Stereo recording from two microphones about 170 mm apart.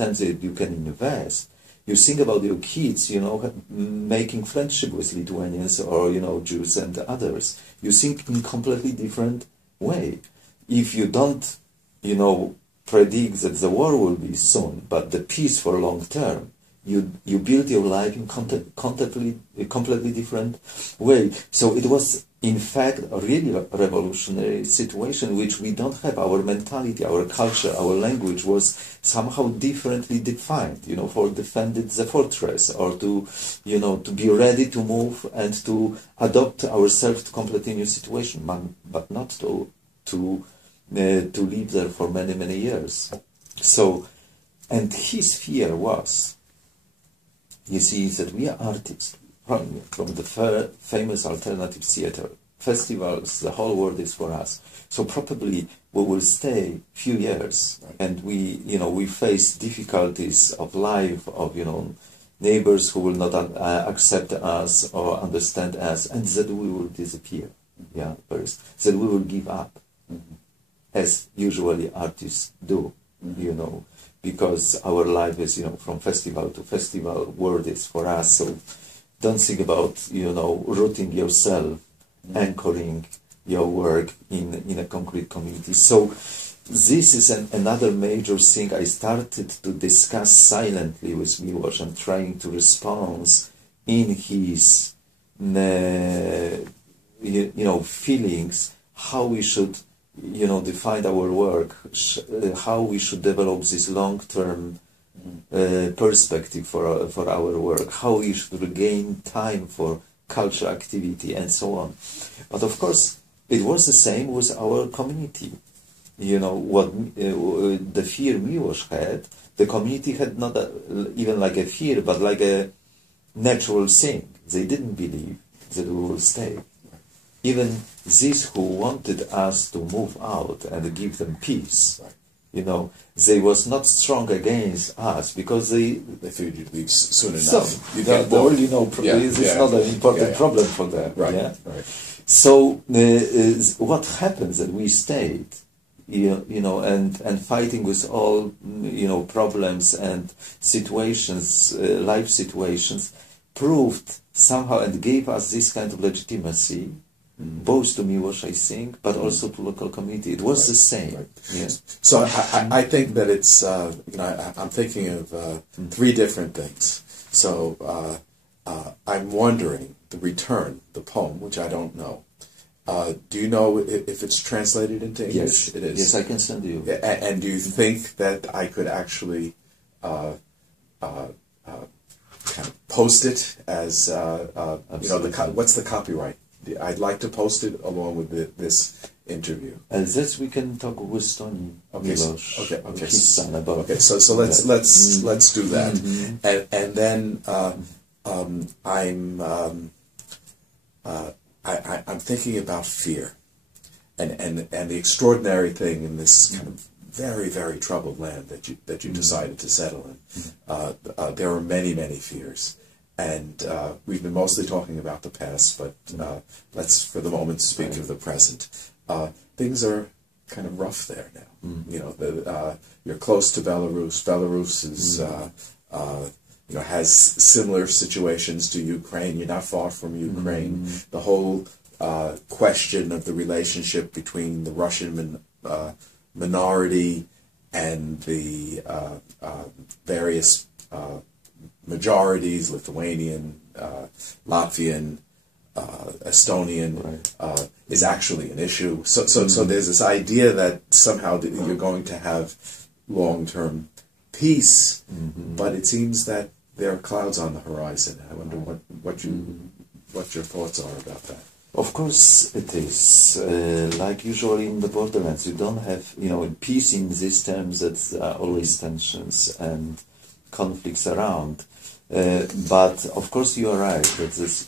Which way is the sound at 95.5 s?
10° left (ahead or behind).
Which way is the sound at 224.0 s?
20° right (ahead or behind).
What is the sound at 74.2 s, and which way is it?
Speech, 10° left (ahead or behind).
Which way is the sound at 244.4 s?
20° right (ahead or behind).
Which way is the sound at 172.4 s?
20° right (ahead or behind).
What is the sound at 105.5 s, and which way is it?
Speech, 10° left (ahead or behind).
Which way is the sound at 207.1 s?
20° right (ahead or behind).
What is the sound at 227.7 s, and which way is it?
Speech, 20° right (ahead or behind).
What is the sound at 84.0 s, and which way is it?
Speech, 10° left (ahead or behind).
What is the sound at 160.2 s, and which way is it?
Speech, 10° left (ahead or behind).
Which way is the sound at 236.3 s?
20° right (ahead or behind).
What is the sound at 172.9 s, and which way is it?
Speech, 20° right (ahead or behind).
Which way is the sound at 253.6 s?
15° right (ahead or behind).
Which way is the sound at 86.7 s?
10° left (ahead or behind).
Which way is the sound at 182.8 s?
20° right (ahead or behind).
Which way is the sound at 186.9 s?
20° right (ahead or behind).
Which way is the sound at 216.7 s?
20° right (ahead or behind).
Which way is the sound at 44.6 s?
15° left (ahead or behind).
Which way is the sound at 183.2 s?
20° right (ahead or behind).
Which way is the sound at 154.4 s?
15° left (ahead or behind).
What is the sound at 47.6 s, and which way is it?
Speech, 10° left (ahead or behind).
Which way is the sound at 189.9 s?
10° left (ahead or behind).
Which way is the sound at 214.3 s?
20° right (ahead or behind).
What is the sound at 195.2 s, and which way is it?
Speech, 20° right (ahead or behind).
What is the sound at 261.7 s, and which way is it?
Speech, 10° left (ahead or behind).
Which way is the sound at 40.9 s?
10° left (ahead or behind).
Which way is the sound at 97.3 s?
10° left (ahead or behind).